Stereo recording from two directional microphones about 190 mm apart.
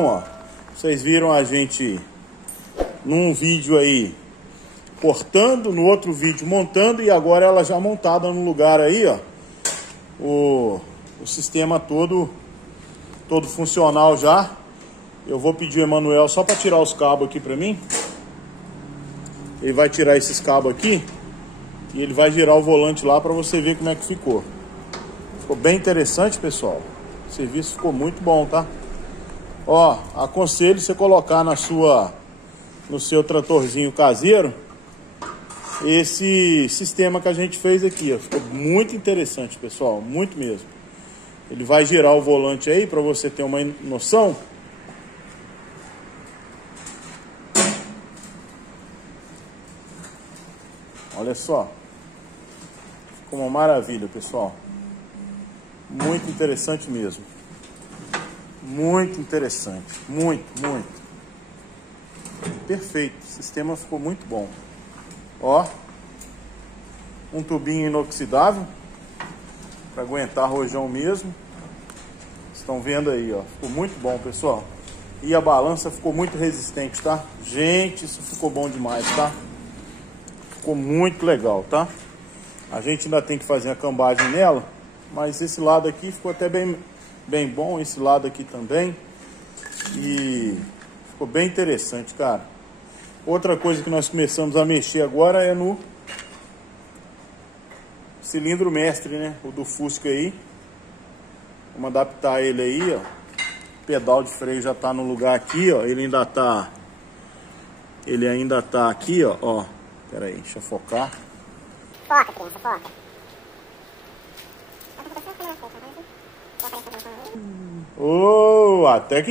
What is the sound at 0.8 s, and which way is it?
Speech, 20° left (ahead or behind).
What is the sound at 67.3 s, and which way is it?
A man's voice, 20° left (ahead or behind).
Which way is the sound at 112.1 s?
5° left (ahead or behind).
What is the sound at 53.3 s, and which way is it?
A man's voice, 20° left (ahead or behind).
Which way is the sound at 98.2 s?
15° left (ahead or behind).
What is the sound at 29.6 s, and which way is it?
Speech, 25° left (ahead or behind).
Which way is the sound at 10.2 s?
25° left (ahead or behind).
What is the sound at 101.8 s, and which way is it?
A man's voice, 15° left (ahead or behind).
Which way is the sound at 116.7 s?
10° right (ahead or behind).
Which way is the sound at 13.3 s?
25° left (ahead or behind).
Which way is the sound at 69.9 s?
15° left (ahead or behind).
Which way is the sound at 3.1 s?
25° left (ahead or behind).